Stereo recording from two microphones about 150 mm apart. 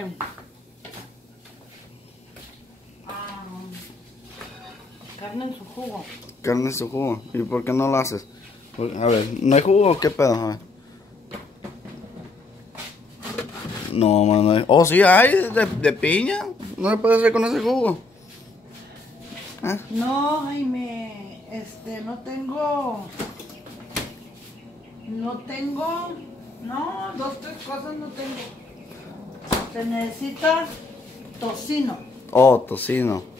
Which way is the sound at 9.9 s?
20° left (ahead or behind).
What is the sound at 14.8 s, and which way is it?
Speech, 10° left (ahead or behind).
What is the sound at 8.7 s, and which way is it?
Speech, 45° left (ahead or behind).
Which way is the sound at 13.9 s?
45° left (ahead or behind).